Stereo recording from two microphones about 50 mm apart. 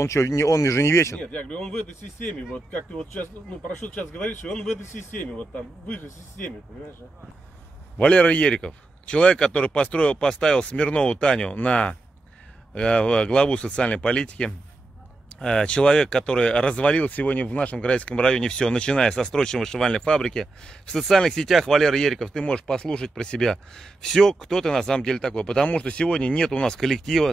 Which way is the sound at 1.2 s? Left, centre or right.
Left.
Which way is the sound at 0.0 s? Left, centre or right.
Left.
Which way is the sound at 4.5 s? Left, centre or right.
Centre.